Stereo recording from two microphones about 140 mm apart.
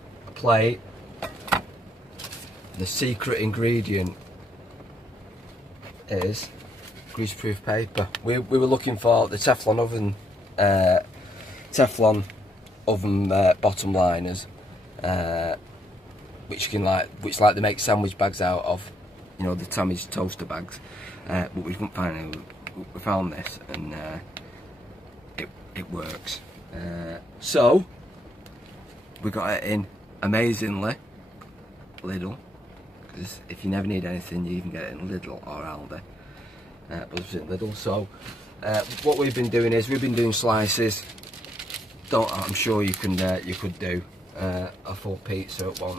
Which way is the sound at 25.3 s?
10° left (ahead or behind).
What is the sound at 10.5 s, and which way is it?
Speech, 50° left (ahead or behind).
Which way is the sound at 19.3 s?
15° left (ahead or behind).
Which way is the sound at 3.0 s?
45° left (ahead or behind).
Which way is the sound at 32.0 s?
10° left (ahead or behind).